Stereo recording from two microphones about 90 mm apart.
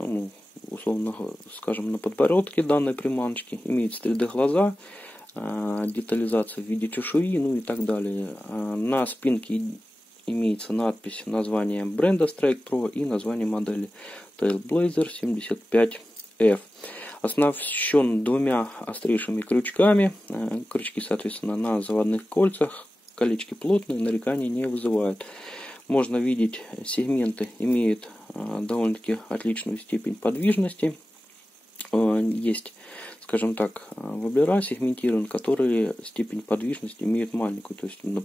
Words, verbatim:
ну, условно скажем, на подбородке данной приманочки. Имеется три дэ глаза, детализация в виде чешуи, ну и так далее. На спинке имеется надпись, название бренда Strike Pro и название модели Tailblazer семьдесят пять эф. Оснащен двумя острейшими крючками. Крючки, соответственно, на заводных кольцах. Колечки плотные, нареканий не вызывают. Можно видеть, сегменты имеют довольно-таки отличную степень подвижности. Есть, скажем так, воблера сегментирован, которые степень подвижности имеют маленькую. То есть,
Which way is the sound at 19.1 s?
20° left (ahead or behind).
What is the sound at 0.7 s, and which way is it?
Speech, 20° left (ahead or behind).